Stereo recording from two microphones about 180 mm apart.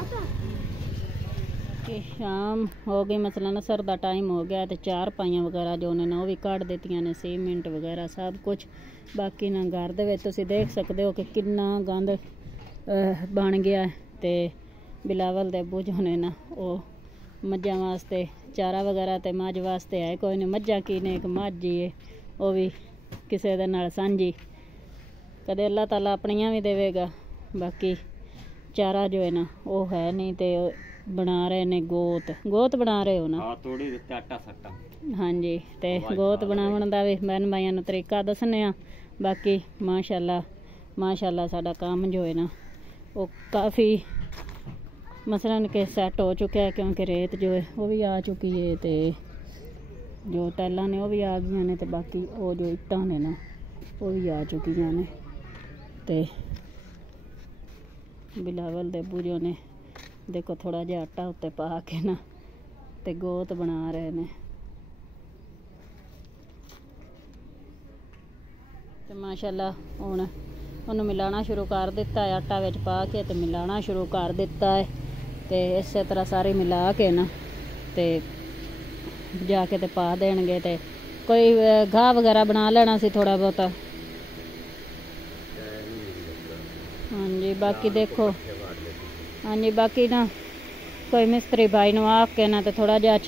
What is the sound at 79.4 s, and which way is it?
Speech, centre (ahead or behind).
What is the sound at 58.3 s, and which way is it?
Speech, 5° right (ahead or behind).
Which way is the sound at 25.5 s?
5° right (ahead or behind).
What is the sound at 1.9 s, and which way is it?
Speech, 5° right (ahead or behind).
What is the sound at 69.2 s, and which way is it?
Speech, centre (ahead or behind).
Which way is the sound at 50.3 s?
10° right (ahead or behind).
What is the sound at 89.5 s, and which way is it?
Speech, 5° right (ahead or behind).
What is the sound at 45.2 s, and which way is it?
A woman's voice, 10° right (ahead or behind).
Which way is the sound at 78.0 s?
Centre (ahead or behind).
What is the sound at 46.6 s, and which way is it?
Speech, 5° right (ahead or behind).